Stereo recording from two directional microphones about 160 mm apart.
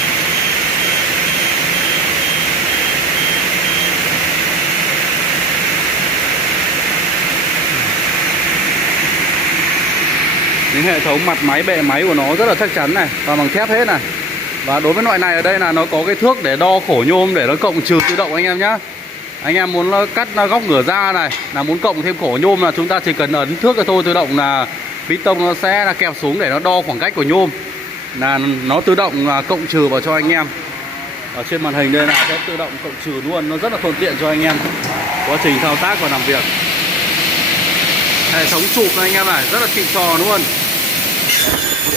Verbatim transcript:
Cái hệ thống mặt máy, bệ máy của nó rất là chắc chắn này, và bằng thép hết này. Và đối với loại này ở đây là nó có cái thước để đo khổ nhôm để nó cộng trừ tự động anh em nhá. Anh em muốn cắt góc ngửa da này, là muốn cộng thêm khổ nhôm là chúng ta chỉ cần ấn thước cái thôi, tự động là piston nó sẽ là kẹp xuống để nó đo khoảng cách của nhôm, là nó tự động là cộng trừ vào cho anh em. Ở trên màn hình đây là sẽ tự động cộng trừ luôn, nó rất là thuận tiện cho anh em quá trình thao tác và làm việc. Hệ thống chụp này anh em này, rất là xịn sò luôn.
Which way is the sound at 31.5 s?
15° right (ahead or behind).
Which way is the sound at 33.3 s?
5° right (ahead or behind).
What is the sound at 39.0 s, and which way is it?
Speech, 5° right (ahead or behind).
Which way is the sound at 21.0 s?
10° right (ahead or behind).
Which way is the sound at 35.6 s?
5° right (ahead or behind).